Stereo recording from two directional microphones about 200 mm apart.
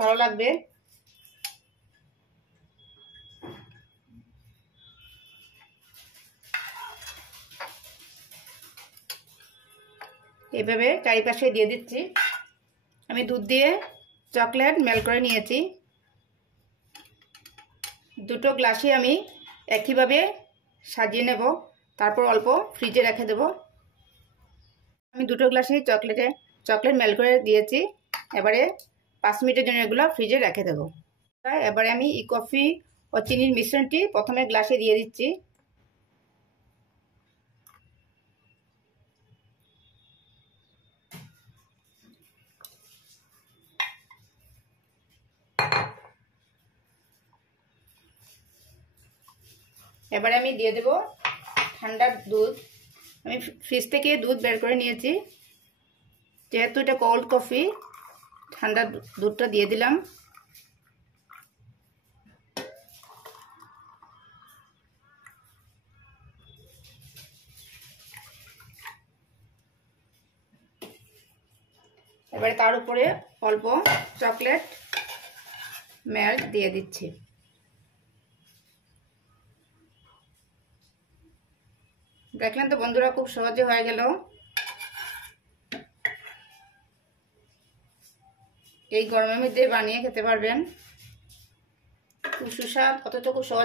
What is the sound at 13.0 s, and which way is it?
Speech, 40° right (ahead or behind).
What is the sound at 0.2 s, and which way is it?
Speech, 35° right (ahead or behind).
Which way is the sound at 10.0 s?
40° right (ahead or behind).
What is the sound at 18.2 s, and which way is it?
Speech, 35° right (ahead or behind).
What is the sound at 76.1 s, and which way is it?
Speech, 50° right (ahead or behind).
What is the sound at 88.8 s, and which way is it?
Speech, 45° right (ahead or behind).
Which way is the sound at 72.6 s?
35° right (ahead or behind).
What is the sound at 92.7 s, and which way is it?
Speech, 40° right (ahead or behind).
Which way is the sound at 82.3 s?
45° right (ahead or behind).